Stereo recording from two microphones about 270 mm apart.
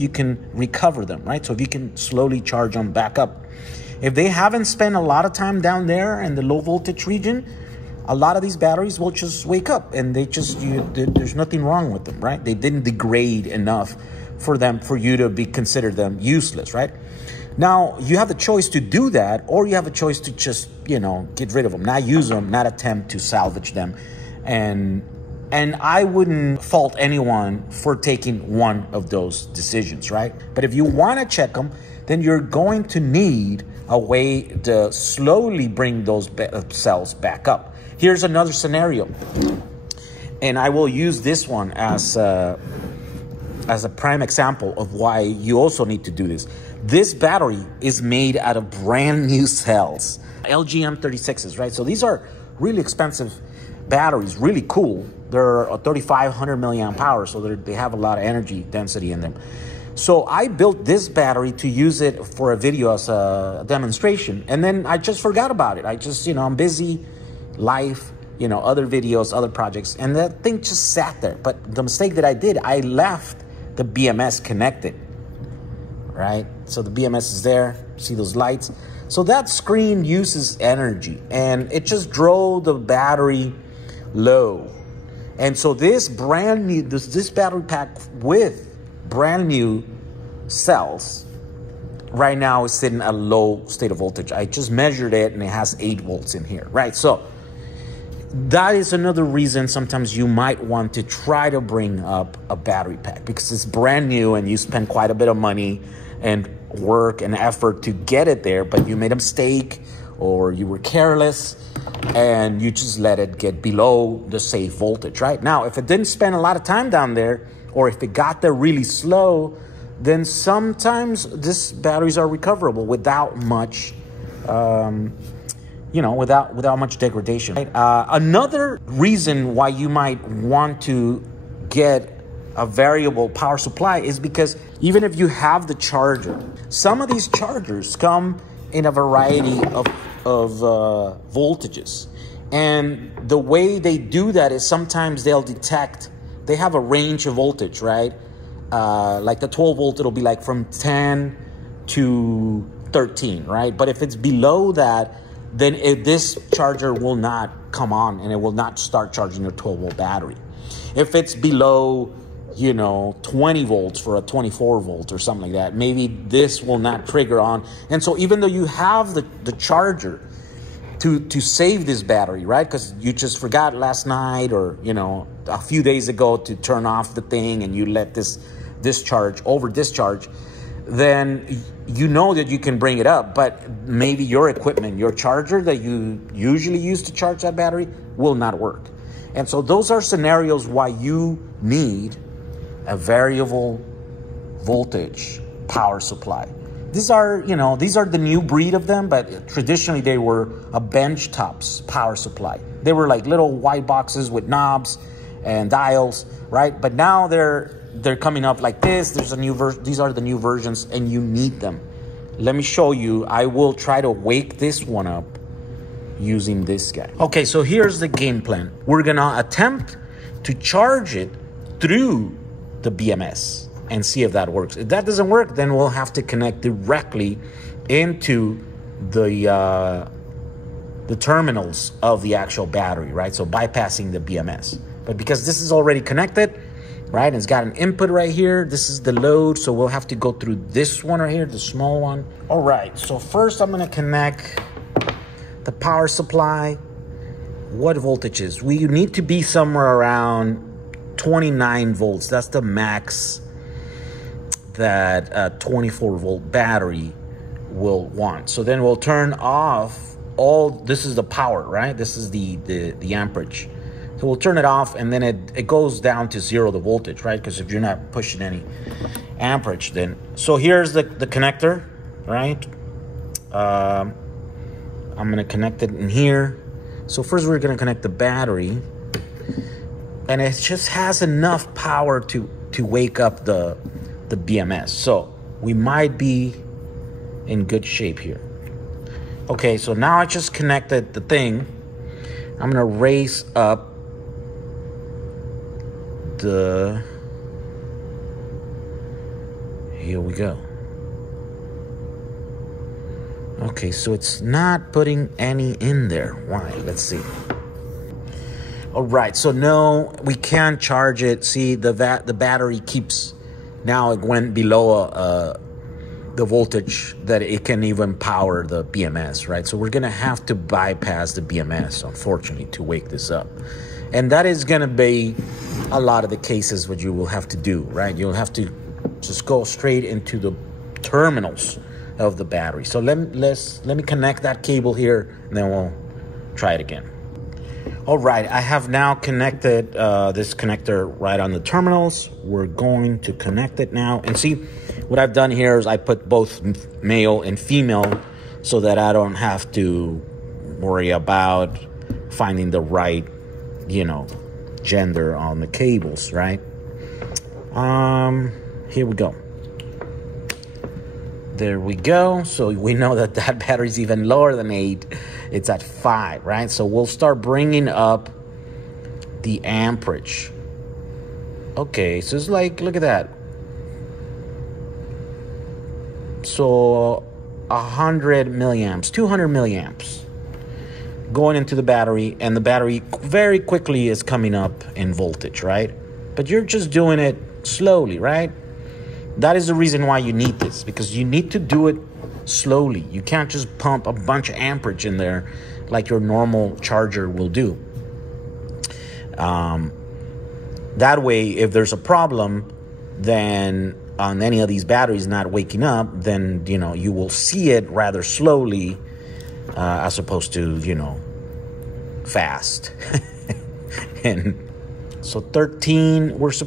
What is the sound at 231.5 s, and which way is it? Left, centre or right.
A man's voice, centre.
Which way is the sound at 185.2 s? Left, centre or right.
Centre.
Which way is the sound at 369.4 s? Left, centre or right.
Centre.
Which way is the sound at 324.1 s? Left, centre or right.
Centre.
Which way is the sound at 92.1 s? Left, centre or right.
Centre.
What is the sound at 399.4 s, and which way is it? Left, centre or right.
Speech, centre.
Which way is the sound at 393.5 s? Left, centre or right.
Centre.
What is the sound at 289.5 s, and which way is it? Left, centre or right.
A man's voice, centre.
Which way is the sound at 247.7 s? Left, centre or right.
Centre.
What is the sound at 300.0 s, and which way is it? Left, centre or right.
A man's voice, centre.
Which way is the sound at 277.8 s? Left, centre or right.
Centre.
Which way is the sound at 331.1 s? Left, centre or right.
Centre.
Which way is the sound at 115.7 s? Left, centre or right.
Centre.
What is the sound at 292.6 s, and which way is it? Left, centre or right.
A man's voice, centre.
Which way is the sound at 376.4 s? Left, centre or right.
Centre.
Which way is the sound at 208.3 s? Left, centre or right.
Centre.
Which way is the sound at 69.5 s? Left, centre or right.
Centre.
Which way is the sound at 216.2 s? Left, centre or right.
Centre.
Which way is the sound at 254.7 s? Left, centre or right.
Centre.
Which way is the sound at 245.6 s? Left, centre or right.
Centre.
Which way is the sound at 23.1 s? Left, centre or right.
Centre.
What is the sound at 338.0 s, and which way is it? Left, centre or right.
A man's voice, centre.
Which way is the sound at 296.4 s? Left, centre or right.
Centre.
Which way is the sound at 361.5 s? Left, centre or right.
Centre.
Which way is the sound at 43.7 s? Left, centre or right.
Centre.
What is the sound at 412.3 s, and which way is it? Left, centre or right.
A man's voice, centre.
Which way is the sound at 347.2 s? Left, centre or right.
Centre.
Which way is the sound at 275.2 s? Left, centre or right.
Centre.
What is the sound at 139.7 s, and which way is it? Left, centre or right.
A man's voice, centre.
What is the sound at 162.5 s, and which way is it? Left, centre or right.
Speech, centre.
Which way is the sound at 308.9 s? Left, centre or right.
Centre.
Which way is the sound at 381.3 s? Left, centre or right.
Centre.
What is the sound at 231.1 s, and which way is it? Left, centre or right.
Speech, centre.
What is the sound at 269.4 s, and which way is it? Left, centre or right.
A man's voice, centre.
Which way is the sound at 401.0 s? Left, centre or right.
Centre.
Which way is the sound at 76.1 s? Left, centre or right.
Centre.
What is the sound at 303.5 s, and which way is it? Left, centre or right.
Speech, centre.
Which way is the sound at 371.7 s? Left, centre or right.
Centre.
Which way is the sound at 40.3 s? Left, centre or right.
Centre.